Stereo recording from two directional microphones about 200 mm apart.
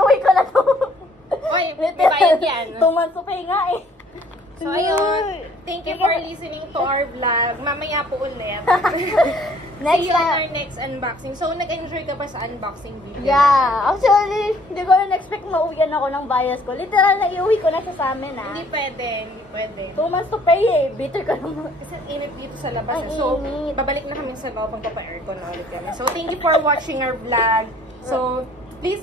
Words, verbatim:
Uy ko na to. Uy, may bayad yan. Tumansupay nga eh. So ayun, thank you for listening to our vlog. Mamaya po ulit. Next See you on our next unboxing. So nag-enjoy ka ba sa unboxing video? Yeah, actually, hindi ko na-expect mauwian ako ng bias ko. Literal na iuwi ko na siya sa amin ah. Hindi pwede, hindi pwede. Two months to pay eh. Bitter ka naman. Kasi init dito sa labas. Ay, so, init. Babalik na kami sa loob. Magpapa-aircon na ulit kami. So thank you for watching our vlog. So,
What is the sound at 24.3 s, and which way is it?
A woman's voice, 20° right (ahead or behind).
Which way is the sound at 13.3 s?
Centre (ahead or behind).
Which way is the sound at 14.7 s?
5° left (ahead or behind).